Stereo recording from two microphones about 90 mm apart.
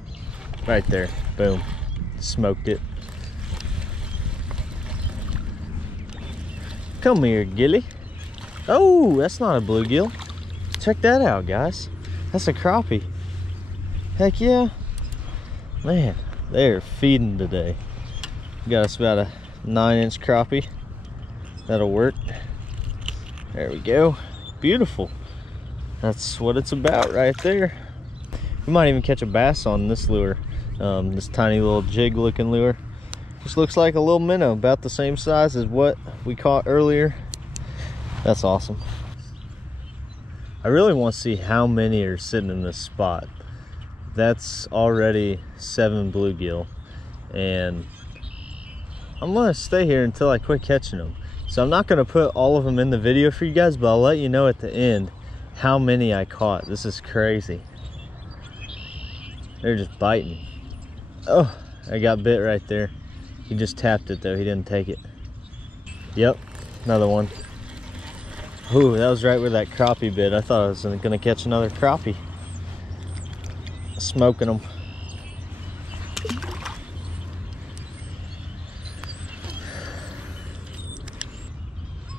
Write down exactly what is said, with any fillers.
Right there, boom, smoked it. Come here, Gilly. Oh, that's not a bluegill. Check that out, guys. That's a crappie. Heck yeah. Man, they're feeding today. Got us about a nine inch crappie. That'll work. There we go. Beautiful. That's what it's about right there. We might even catch a bass on this lure. Um, this tiny little jig looking lure. Just looks like a little minnow, about the same size as what we caught earlier. That's awesome. I really want to see how many are sitting in this spot. That's already seven bluegill, and I'm gonna stay here until I quit catching them. So I'm not gonna put all of them in the video for you guys, but I'll let you know at the end how many I caught. This is crazy. They're just biting. Oh, I got bit right there. He just tapped it though, he didn't take it. Yep, another one. Ooh, that was right where that crappie bit. I thought I was gonna catch another crappie. Smoking them.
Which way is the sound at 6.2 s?
10° right (ahead or behind).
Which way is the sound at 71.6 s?
15° right (ahead or behind).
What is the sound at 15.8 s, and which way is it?
Speech, 20° right (ahead or behind).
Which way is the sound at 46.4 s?
15° right (ahead or behind).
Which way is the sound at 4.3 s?
10° right (ahead or behind).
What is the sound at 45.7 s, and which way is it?
Speech, centre (ahead or behind).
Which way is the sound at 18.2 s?
10° right (ahead or behind).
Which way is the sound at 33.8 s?
5° right (ahead or behind).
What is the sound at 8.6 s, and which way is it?
Speech, centre (ahead or behind).